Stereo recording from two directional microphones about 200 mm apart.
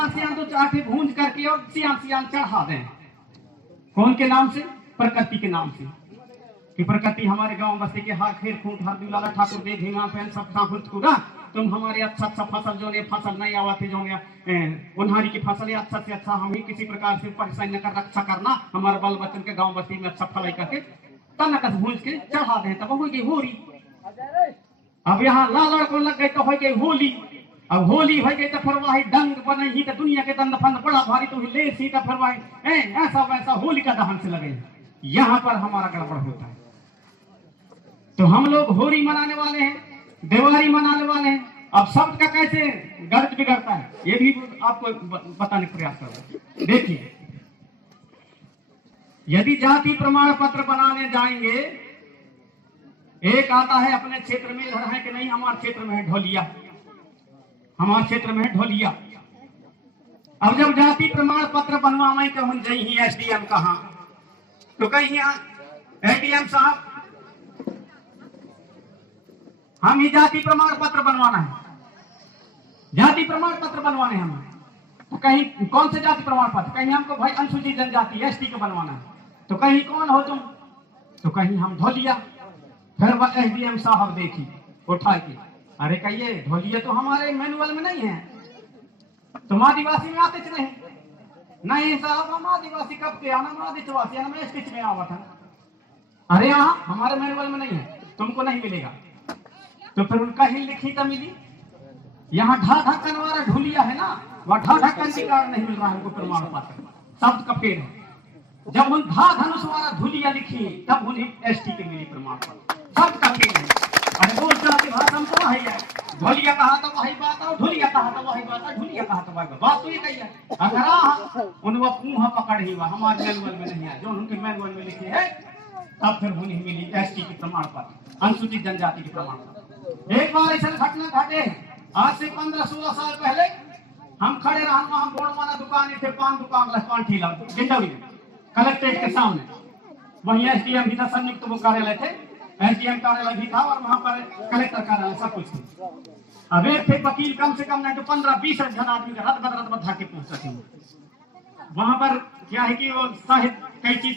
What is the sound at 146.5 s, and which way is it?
A man's voice, 15° right (ahead or behind).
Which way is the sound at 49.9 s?
55° right (ahead or behind).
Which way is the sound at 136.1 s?
15° right (ahead or behind).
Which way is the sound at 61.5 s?
15° right (ahead or behind).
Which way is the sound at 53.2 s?
55° right (ahead or behind).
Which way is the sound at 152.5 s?
15° right (ahead or behind).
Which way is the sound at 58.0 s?
55° right (ahead or behind).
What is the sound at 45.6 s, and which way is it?
A man's voice, 15° right (ahead or behind).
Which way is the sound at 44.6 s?
50° right (ahead or behind).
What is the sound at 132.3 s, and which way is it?
A man's voice, 15° right (ahead or behind).